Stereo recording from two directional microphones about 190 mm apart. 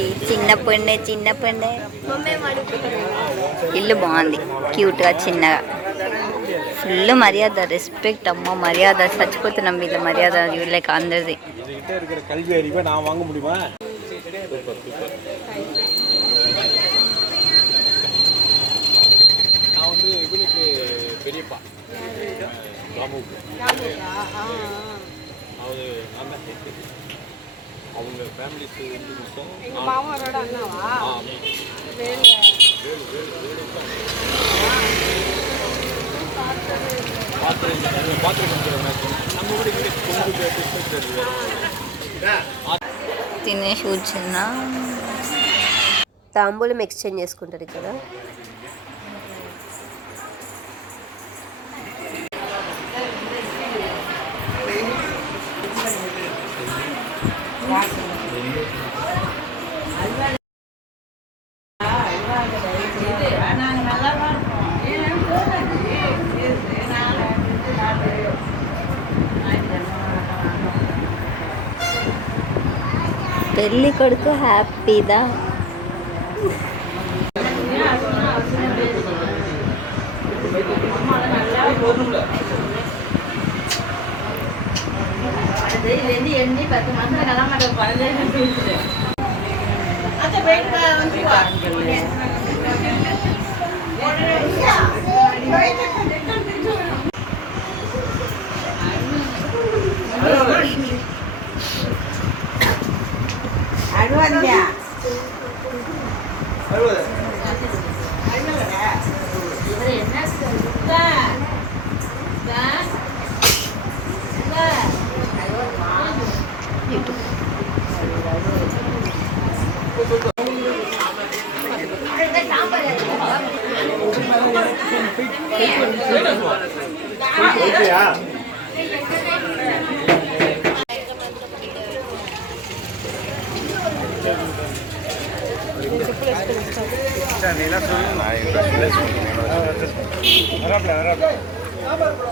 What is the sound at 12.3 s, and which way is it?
Speech, 40° right (ahead or behind).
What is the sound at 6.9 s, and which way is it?
A woman's voice, 10° right (ahead or behind).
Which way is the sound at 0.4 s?
25° right (ahead or behind).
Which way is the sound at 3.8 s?
5° left (ahead or behind).